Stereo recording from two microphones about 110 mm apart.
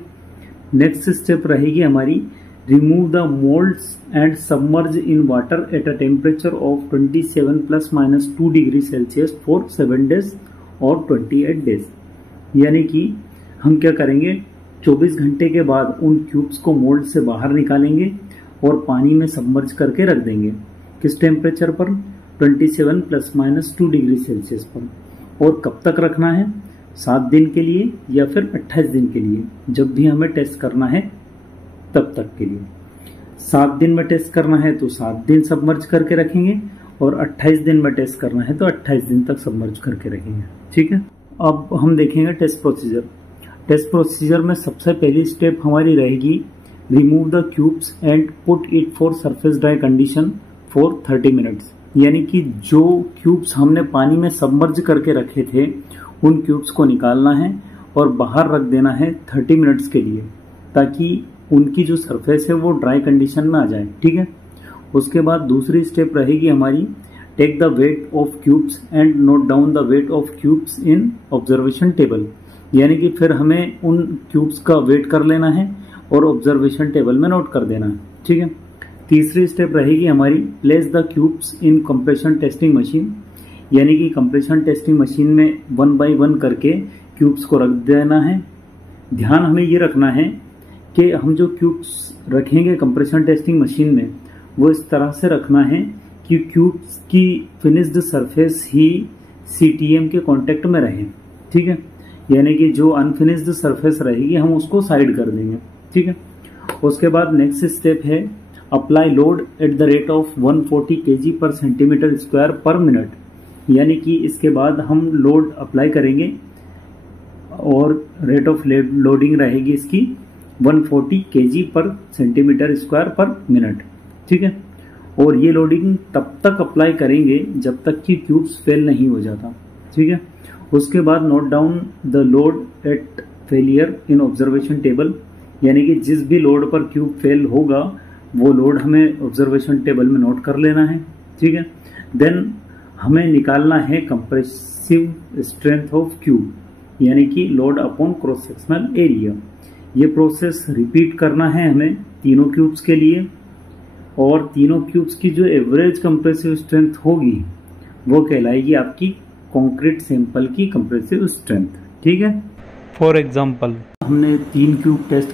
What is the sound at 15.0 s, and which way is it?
Speech, 40° left (ahead or behind).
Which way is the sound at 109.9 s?
50° left (ahead or behind).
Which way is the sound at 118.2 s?
25° left (ahead or behind).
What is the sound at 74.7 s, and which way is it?
Speech, 35° left (ahead or behind).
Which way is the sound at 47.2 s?
35° left (ahead or behind).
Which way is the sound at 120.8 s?
30° left (ahead or behind).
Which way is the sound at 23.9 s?
40° left (ahead or behind).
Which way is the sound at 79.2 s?
30° left (ahead or behind).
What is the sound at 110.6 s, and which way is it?
Speech, 30° left (ahead or behind).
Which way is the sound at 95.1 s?
30° left (ahead or behind).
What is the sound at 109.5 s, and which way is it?
Speech, 35° left (ahead or behind).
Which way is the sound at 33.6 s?
30° left (ahead or behind).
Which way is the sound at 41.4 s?
25° left (ahead or behind).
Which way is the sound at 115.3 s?
40° left (ahead or behind).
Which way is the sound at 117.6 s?
30° left (ahead or behind).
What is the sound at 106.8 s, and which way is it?
Speech, 30° left (ahead or behind).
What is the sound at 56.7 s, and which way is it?
Speech, 30° left (ahead or behind).